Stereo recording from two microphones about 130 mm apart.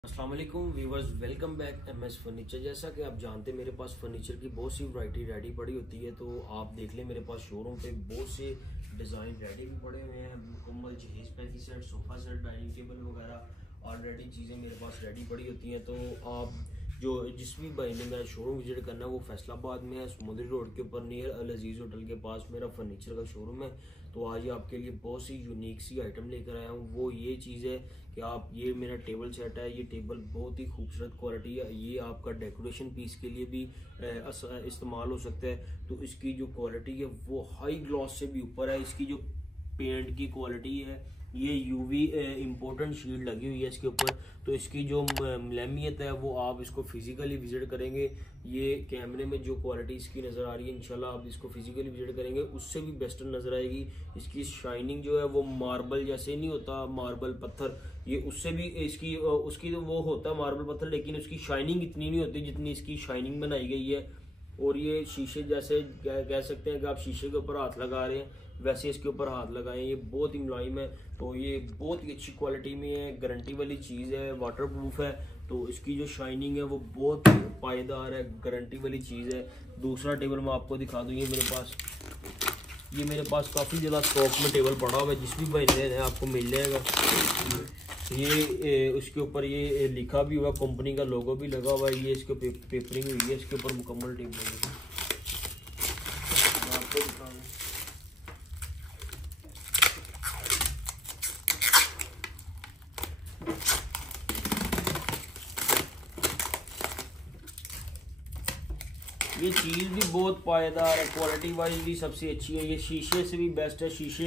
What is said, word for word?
अस्सलाम वालेकुम viewers, welcome back M S furniture. जैसा कि आप जानते हैं मेरे पास फर्नीचर की बहुत सी वैरायटी रेडी पड़ी होती है, तो आप देख लें मेरे पास शोरूम पे बहुत से डिज़ाइन रेडी भी पड़े हुए हैं। मुकम्मल जहेज पैंती set, sofa set, dining table वगैरह ऑलरेडी चीज़ें मेरे पास रेडी पड़ी होती हैं। तो आप जो जिस भी भाई ने मेरा शोरूम विजिट करना है वो फैसलाबाद में है, समुद्री रोड के ऊपर नियर अल अजीज़ होटल के पास मेरा फर्नीचर का शोरूम है। तो आज आपके लिए बहुत सी यूनिक सी आइटम लेकर आया हूँ। वो ये चीज़ है कि आप ये मेरा टेबल सेट है, ये टेबल बहुत ही खूबसूरत क्वालिटी है। ये आपका डेकोरेशन पीस के लिए भी इस्तेमाल हो सकता है। तो इसकी जो क्वालिटी है वो हाई ग्लॉस से भी ऊपर है। इसकी जो पेंट की क्वालिटी है, ये यूवी इम्पोर्टेंट शील्ड लगी हुई है इसके ऊपर। तो इसकी जो मलमियत है वो आप इसको फिजिकली विजिट करेंगे। ये कैमरे में जो क्वालिटी इसकी नज़र आ रही है, इंशाल्लाह आप इसको फिजिकली विजिट करेंगे उससे भी बेस्ट नज़र आएगी। इसकी शाइनिंग जो है वो मार्बल जैसे नहीं होता, मार्बल पत्थर, ये उससे भी इसकी उसकी तो वो होता है मार्बल पत्थर, लेकिन उसकी शाइनिंग इतनी नहीं होती जितनी इसकी शाइनिंग बनाई गई है। और ये शीशे जैसे कह सकते हैं कि आप शीशे के ऊपर हाथ लगा रहे हैं वैसे इसके ऊपर हाथ लगाएं। ये बहुत ही मुलायम है, तो ये बहुत ही अच्छी क्वालिटी में है, गारंटी वाली चीज़ है, वाटर प्रूफ है। तो इसकी जो शाइनिंग है वो बहुत पायदार है, गारंटी वाली चीज़ है। दूसरा टेबल मैं आपको दिखा दूँ। ये मेरे पास ये मेरे पास काफ़ी ज़्यादा स्टॉक में टेबल पड़ा हुआ है, जिस भी भाई ने आपको मिल जाएगा। ये ए, उसके ऊपर ये लिखा भी हुआ, कंपनी का लोगो भी लगा हुआ है। ये इसके पे, पेपरिंग हुई है इसके ऊपर मुकम्मल टेबल। मैं आपको दिखा दूँ, ये चीज़ भी बहुत पायदार है, क्वालिटी वाइज भी सबसे अच्छी है। ये शीशे से भी बेस्ट है। शीशे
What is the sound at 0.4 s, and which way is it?
A man's voice, centre (ahead or behind).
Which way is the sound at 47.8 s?
Centre (ahead or behind).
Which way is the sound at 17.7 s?
Centre (ahead or behind).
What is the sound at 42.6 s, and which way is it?
Speech, centre (ahead or behind).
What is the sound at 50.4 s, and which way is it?
A man's voice, 5° left (ahead or behind).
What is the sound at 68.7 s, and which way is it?
Speech, 5° left (ahead or behind).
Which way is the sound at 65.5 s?
Centre (ahead or behind).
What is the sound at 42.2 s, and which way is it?
A man's voice, 15° left (ahead or behind).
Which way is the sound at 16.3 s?
30° left (ahead or behind).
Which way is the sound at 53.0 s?
Centre (ahead or behind).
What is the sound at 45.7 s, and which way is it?
A man's voice, centre (ahead or behind).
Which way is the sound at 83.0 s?
5° left (ahead or behind).